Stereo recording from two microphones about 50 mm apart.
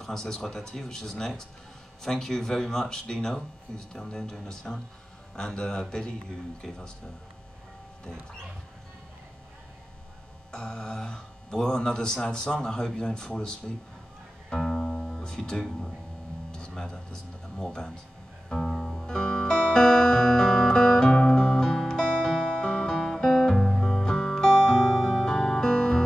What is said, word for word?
Princesse Rotative, which is next. Thank you very much, Dino, who's down there doing the sound, and uh, Billy, who gave us the date. Uh, well, another sad song. I hope you don't fall asleep. If you do, it doesn't matter. There's more bands.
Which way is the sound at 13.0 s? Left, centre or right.
Centre.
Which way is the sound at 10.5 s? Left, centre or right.
Centre.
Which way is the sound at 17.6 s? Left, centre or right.
Centre.